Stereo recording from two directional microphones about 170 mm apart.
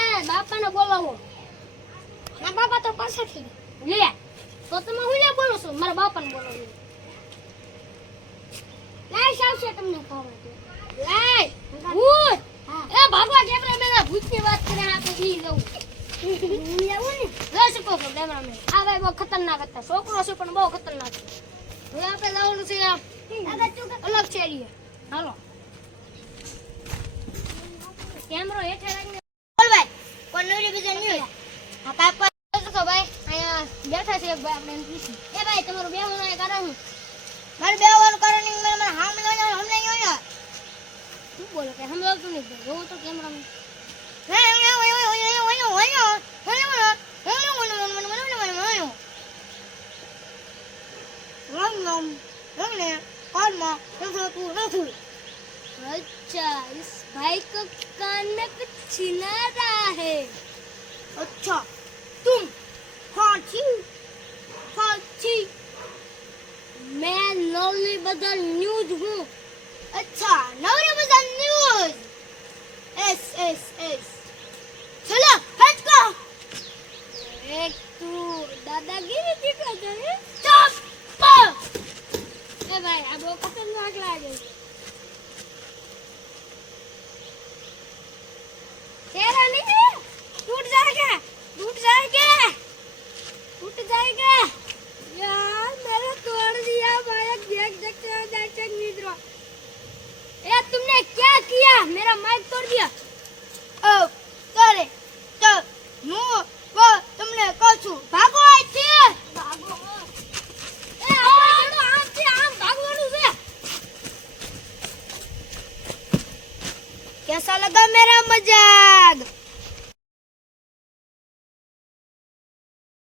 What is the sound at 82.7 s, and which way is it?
Speech, 25° left (ahead or behind).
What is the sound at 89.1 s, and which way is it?
A child's voice, 15° left (ahead or behind).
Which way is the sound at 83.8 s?
15° left (ahead or behind).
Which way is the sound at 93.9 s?
10° left (ahead or behind).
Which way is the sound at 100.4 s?
5° left (ahead or behind).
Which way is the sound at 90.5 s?
5° left (ahead or behind).